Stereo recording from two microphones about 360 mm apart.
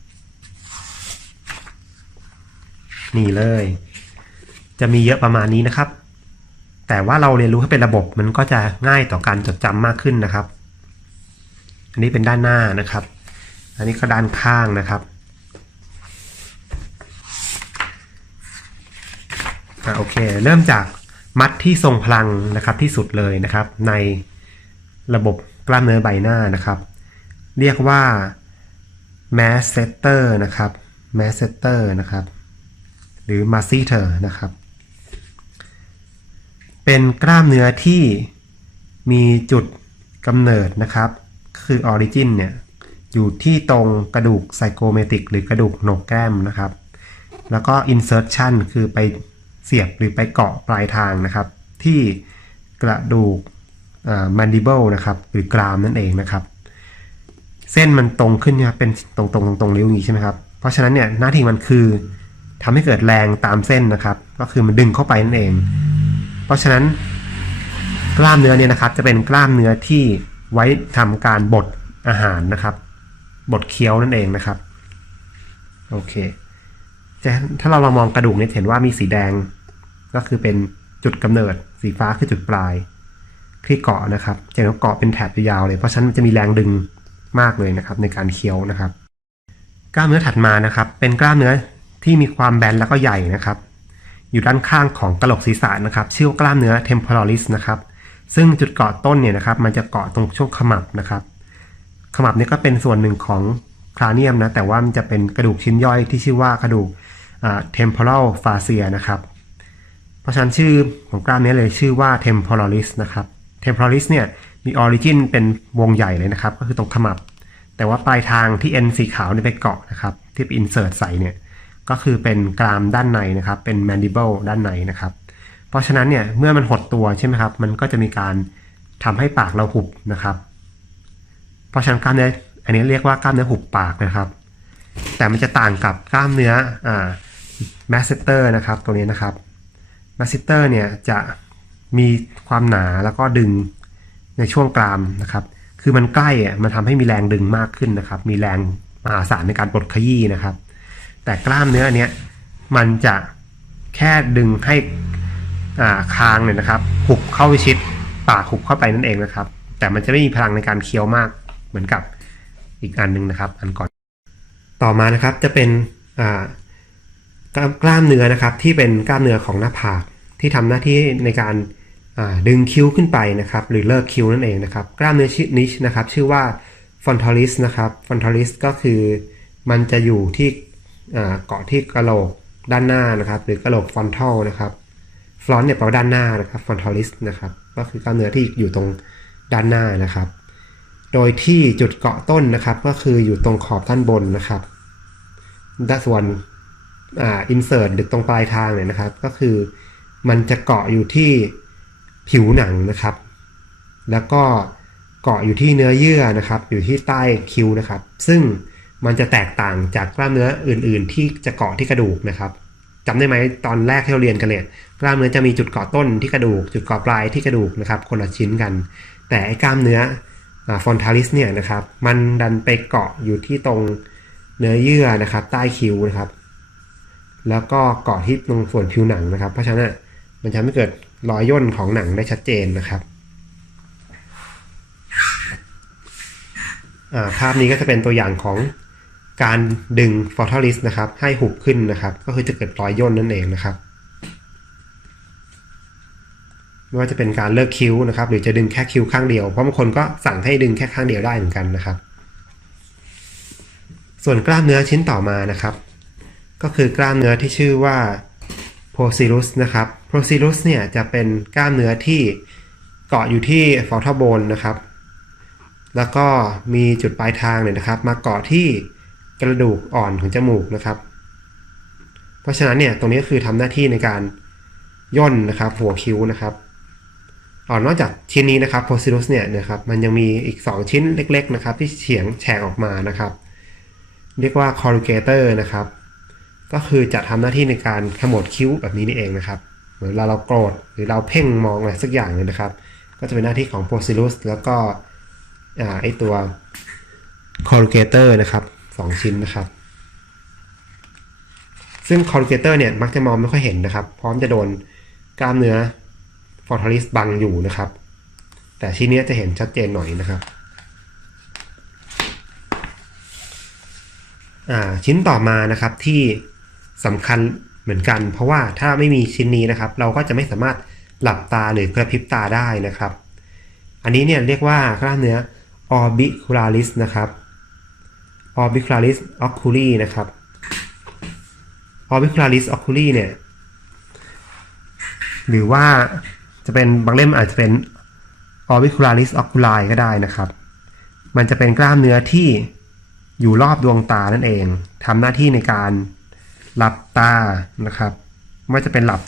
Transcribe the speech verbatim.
นี่เลยจะมีเยอะประมาณนี้นะครับแต่ว่าเราเรียนรู้ให้เป็นระบบมันก็จะง่ายต่อการจดจำมากขึ้นนะครับอันนี้เป็นด้านหน้านะครับอันนี้ก็ด้านข้างนะครับอ่าโอเคเริ่มจากมัดที่ทรงพลังนะครับที่สุดเลยนะครับในระบบกล้ามเนื้อใบหน้านะครับเรียกว่า masseter นะครับ masseter นะครับหรือ masseter นะครับเป็นกล้ามเนื้อที่มีจุดกำเนิดนะครับคือ origin เนี่ยอยู่ที่ตรงกระดูกไซโกเมติกหรือกระดูกโหนกแก้มนะครับแล้วก็ insertion คือไปเสียบหรือไปเกาะปลายทางนะครับที่กระดูกmandible นะครับหรือกรามนั่นเองนะครับเส้นมันตรงขึ้นนะครับเป็นตรงตรงตรงริ้วอย่างนี้ใช่ไหมครับเพราะฉะนั้นเนี่ยหน้าที่มันคือทำให้เกิดแรงตามเส้นนะครับก็คือมันดึงเข้าไปนั่นเองเพราะฉะนั้นกล้ามเนื้อเนี่ยนะครับจะเป็นกล้ามเนื้อที่ไว้ทำการบดอาหารนะครับบดเคี้ยวนั่นเองนะครับโอเคจะถ้าเราลองมองกระดูกเนี่ยเห็นว่ามีสีแดงก็คือเป็นจุดกำเนิดสีฟ้าคือจุดปลายที่เกาะนะครับจะเห็นว่าเกาะเป็นแถบยาวเลยเพราะฉะนั้นมันจะมีแรงดึงมากเลยนะครับในการเคี้ยวนะครับกล้ามเนื้อถัดมานะครับเป็นกล้ามเนื้อที่มีความแบนแล้วก็ใหญ่นะครับอยู่ด้านข้างของกะโหลกศีรษะนะครับชื่อว่ากล้ามเนื้อ temporalis นะครับซึ่งจุดเกาะต้นเนี่ยนะครับมันจะเกาะตรงช่วงขมับนะครับขมับนี่ก็เป็นส่วนหนึ่งของคราเนียมนะแต่ว่ามันจะเป็นกระดูกชิ้นย่อยที่ชื่อว่ากระดูก temporal fascia นะครับเพราะฉะนั้นชื่อของกล้ามเนื้อเลยชื่อว่า temporalis นะครับ temporalis เนี่ยมี origin เป็นวงใหญ่เลยนะครับก็คือตรงขมับแต่ว่าปลายทางที่เอ็นสีขาวนี่ไปเกาะนะครับที่ไป insert ใส่เนี่ยก็คือเป็นกรามด้านในนะครับเป็น mandible ด้านในนะครับเพราะฉะนั้นเนี่ยเมื่อมันหดตัวใช่ไหมครับมันก็จะมีการทำให้ปากเราหุบนะครับเพราะฉะนั้นกล้ามเนื้ออันนี้เรียกว่ากล้ามเนื้อหุบปากนะครับแต่มันจะต่างกับกล้ามเนื้ออ่า masseter นะครับตรงนี้นะครับ masseter เนี่ยจะมีความหนาแล้วก็ดึงในช่วงกรามนะครับคือมันใกล้อ่ะมันทำให้มีแรงดึงมากขึ้นนะครับมีแรงมหาศาลในการบดขยี้นะครับแต่กล้ามเนื้อเนี้ยมันจะแค่ดึงให้อ่าคางเนี่ยนะครับหุบเข้าไปชิดปากหุบเข้าไปนั่นเองนะครับแต่มันจะไม่มีพลังในการเคี้ยวมากเหมือนกับอีกอันนึงนะครับอันก่อนต่อมานะครับจะเป็นอ่ากล้ามเนื้อนะครับที่เป็นกล้ามเนื้อของหน้าผากที่ทำหน้าที่ในการดึงคิ้วขึ้นไปนะครับหรือเลิกคิ้วนั่นเองนะครับกล้ามเนื้อนี้นะครับชื่อว่า frontalis นะครับ frontalis ก็คือมันจะอยู่ที่เกาะที่กะโหลกด้านหน้านะครับหรือกะโหลก frontal นะครับ front เนี่ยแปลว่าด้านหน้านะครับ frontalis นะครับก็คือกล้ามเนื้อที่อยู่ตรงด้านหน้านะครับ โดยที่จุดเกาะต้นนะครับก็คืออยู่ตรงขอบด้านบนนะครับด้านส่วนอ่า insert หรือตรงปลายทางเนี่ยนะครับก็คือมันจะเกาะอยู่ที่ผิวหนังนะครับแล้วก็เกาะอยู่ที่เนื้อเยื่อนะครับอยู่ที่ใต้คิ้วนะครับซึ่งมันจะแตกต่างจากกล้ามเนื้ออื่นๆที่จะเกาะที่กระดูกนะครับจำได้ไหมตอนแรกที่เราเรียนกันเนี่ยกล้ามเนื้อจะมีจุดเกาะต้นที่กระดูกจุดเกาะปลายที่กระดูกนะครับคนละชิ้นกันแต่ไอ้กล้ามเนื้อฟอนทาลิสเนี่ยนะครับมันดันไปเกาะอยู่ที่ตรงเนื้อเยื่อนะครับใต้คิ้วนะครับแล้วก็เกาะที่ตรงส่วนผิวหนังนะครับเพราะฉะนั้นมันจะทำให้เกิดรอยย่นของหนังได้ชัดเจนนะครับภาพนี้ก็จะเป็นตัวอย่างของการดึงฟอนทาลิสนะครับให้หุบขึ้นนะครับก็คือจะเกิดรอยย่นนั่นเองนะครับไม่ว่าจะเป็นการเลิกคิ้วนะครับหรือจะดึงแค่คิ้วข้างเดียวเพราะบางคนก็สั่งให้ดึงแค่ข้างเดียวได้เหมือนกันนะครับส่วนกล้ามเนื้อชิ้นต่อมานะครับก็คือกล้ามเนื้อที่ชื่อว่า procerus นะครับ procerus เนี่ยจะเป็นกล้ามเนื้อที่เกาะอยู่ที่ frontal bone นะครับแล้วก็มีจุดปลายทางเนี่ยนะครับมาเกาะที่กระดูกอ่อนของจมูกนะครับเพราะฉะนั้นเนี่ยตรงนี้คือทำหน้าที่ในการย่นนะครับหัวคิ้วนะครับอ๋อนอกจากชิ้นนี้นะครับ procerus เนี่ยนะครับมันยังมีอีกสองชิ้นเล็กๆนะครับที่เฉียงแฉกออกมานะครับเรียกว่า corrugator นะครับก็คือจะทำหน้าที่ในการขมวดคิ้วแบบนี้นี่เองนะครับเหมือนเวลาเราโกรธหรือเราเพ่งมองอะไรสักอย่างเลยนะครับก็จะเป็นหน้าที่ของ procerus แล้วก็อ่าไอตัว corrugator นะครับสองชิ้นนะครับซึ่ง corrugator เนี่ยมักจะมองไม่ค่อยเห็นนะครับพร้อมจะโดนกล้ามเนื้อ frontalis บังอยู่นะครับแต่ชิ้นนี้จะเห็นชัดเจนหน่อยนะครับอ่าชิ้นต่อมานะครับที่สำคัญเหมือนกันเพราะว่าถ้าไม่มีชิ้นนี้นะครับเราก็จะไม่สามารถหลับตาหรือกระพริบตาได้นะครับอันนี้เนี่ยเรียกว่ากล้ามเนื้อ orbicularis นะครับ orbicularis oculi นะครับ orbicularis oculi เนี่ยหรือว่าจะเป็นบางเล่มอาจจะเป็น orbicularis oculi ก็ได้นะครับมันจะเป็นกล้ามเนื้อที่อยู่รอบดวงตานั่นเองทำหน้าที่ในการหลับตานะครับไม่ว่าจะเป็นหลับ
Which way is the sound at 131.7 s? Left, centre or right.
Centre.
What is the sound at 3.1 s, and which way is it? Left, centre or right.
Speech, centre.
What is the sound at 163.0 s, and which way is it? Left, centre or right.
Speech, centre.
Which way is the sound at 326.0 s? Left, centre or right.
Centre.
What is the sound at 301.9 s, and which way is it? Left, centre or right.
Speech, centre.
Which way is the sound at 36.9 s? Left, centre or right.
Centre.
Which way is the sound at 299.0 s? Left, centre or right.
Centre.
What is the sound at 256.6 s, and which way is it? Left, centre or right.
Speech, centre.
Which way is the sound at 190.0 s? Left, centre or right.
Centre.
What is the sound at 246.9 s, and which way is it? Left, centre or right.
Speech, centre.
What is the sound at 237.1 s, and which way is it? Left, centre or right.
Speech, centre.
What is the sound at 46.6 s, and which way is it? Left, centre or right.
Speech, centre.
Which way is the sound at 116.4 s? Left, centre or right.
Centre.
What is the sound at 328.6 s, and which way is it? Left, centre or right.
Speech, centre.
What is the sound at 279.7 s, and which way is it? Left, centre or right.
Speech, centre.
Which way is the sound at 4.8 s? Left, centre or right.
Centre.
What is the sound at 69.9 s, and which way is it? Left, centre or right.
Speech, centre.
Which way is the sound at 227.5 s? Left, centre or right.
Centre.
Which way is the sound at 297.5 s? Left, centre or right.
Right.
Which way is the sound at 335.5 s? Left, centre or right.
Centre.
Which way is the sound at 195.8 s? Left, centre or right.
Centre.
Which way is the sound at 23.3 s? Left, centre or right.
Centre.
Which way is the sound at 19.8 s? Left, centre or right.
Centre.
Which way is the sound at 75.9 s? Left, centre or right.
Centre.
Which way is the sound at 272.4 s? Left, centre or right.
Centre.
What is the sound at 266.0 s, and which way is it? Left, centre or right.
Speech, centre.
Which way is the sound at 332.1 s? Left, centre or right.
Centre.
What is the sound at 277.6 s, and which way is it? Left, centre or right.
Speech, centre.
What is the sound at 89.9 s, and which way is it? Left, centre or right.
Speech, centre.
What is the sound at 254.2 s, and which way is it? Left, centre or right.
Speech, centre.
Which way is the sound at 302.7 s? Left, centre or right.
Centre.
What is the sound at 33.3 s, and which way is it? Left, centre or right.
Speech, centre.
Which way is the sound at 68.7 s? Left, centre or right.
Centre.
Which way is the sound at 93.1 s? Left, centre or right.
Centre.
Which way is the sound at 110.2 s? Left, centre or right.
Centre.